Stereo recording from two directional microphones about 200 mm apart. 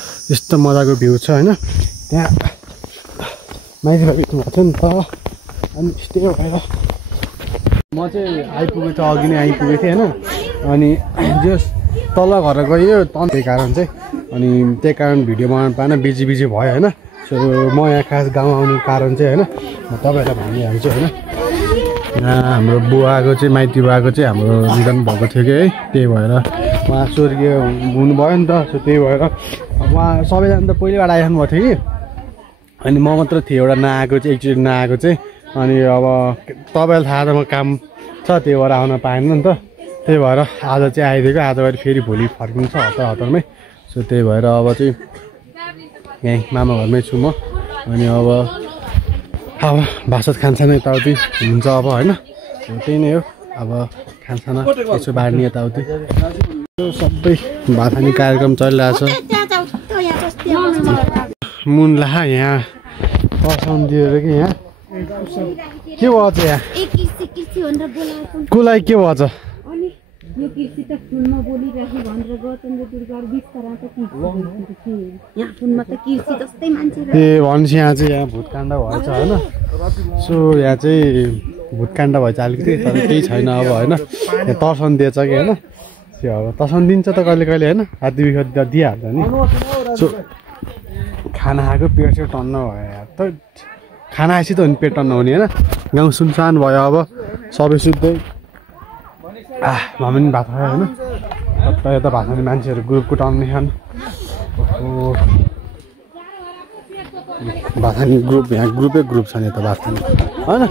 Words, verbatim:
यस्तो मजाको भ्यू छ हैन त्यहाँ माइती भाइ भेट्नु भएको छ नि त अनि त्यस्तै भएर म चाहिँ आइपुगेँ त अघि नै आइपुगेँ थिएँ हैन अनि जस तल घर गयो त्यही कारण चाहिँ अनि त्यही कारण भिडियो बनाउन पाएन बिजी बिजी भयो हैन सो म यहाँ खास गाउँ आउने कारण चाहिँ हैन म तपाईहरुलाई भनिहाल्छु हैन यहाँ हाम्रो बुवाको चाहिँ माइती बुवाको चाहिँ हाम्रो निधन भएको थियो कि है त्यही भएर उहाँ स्वर्गीय हुनुभयो नि त सो त्यही भएर उहाँ सबैजना त पहिलेबाट आइरहनु भएको थियो कि अनि म मात्र थिएँ एउटा नआएको चाहिँ एकचोटि नआएको चाहिँ अनि अब तपाईँलाई थाहा छ म काम छ त्यही भएर आउन पाएन नि त त्यही भएर आज चाहिँ आइदिएको आज गएर फेरि भोलि फर्किनु छ हतार हतारमै सो त्यही भएर अब चाहिँ यहीँ मामा घरमै छु म अनि अब अब भातसात खानसाना यताउति हुन्छ अब होइन त्यही नै हो अब खानसाना यसो बाँड्ने यताउति सबै भात खाने कार्यक्रम चलिरहेछ मुनला यहाँ पसाउनु दिएर कि यहाँ के भयो चाहिँ यहाँ कुलाई के भयो यो कृषि त फुलमा बोलिराखे भनेर गौतमले दुर्गार बिस्तारा त कृषि यहाँ फुलमा त कृषि जस्तै मान्छे ए भन्छ यहाँ चाहिँ यहाँ भूतकाण्ड भएछ हैन सो यहाँ चाहिँ भूतकाण्ड भएछ अलिकति तर केही छैन अब हैन यहाँ तर्सन दिएछ कि हैन त्यो अब तर्सन दिन्छ त कहिले कहिले हैन हात्ती बिखत दिइहाल्छ नि सो खाना खाएको पेट चाहिँ टन्न भयो यार त खाना आएपछि त हो नि पेट टन्न हुने हैन गाउँ सुनसान भयो अब सबै सुत्दै आ मामा नि भात खायो हैन त यता भात खाने मान्छेहरु ग्रुपको टन्ने खान ओहो भात खाने ग्रुप यहाँ ग्रुपै ग्रुप छ नि त भात खाने हैन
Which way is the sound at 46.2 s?
5° left (ahead or behind).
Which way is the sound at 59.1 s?
35° right (ahead or behind).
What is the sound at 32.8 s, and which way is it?
A man's voice, 5° left (ahead or behind).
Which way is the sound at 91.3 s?
Centre (ahead or behind).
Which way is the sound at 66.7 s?
25° right (ahead or behind).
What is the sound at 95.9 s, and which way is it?
Speech, 20° right (ahead or behind).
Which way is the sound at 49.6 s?
10° left (ahead or behind).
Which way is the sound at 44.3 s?
Centre (ahead or behind).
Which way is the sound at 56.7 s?
Centre (ahead or behind).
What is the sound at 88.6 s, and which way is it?
Speech, 10° left (ahead or behind).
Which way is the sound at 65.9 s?
Centre (ahead or behind).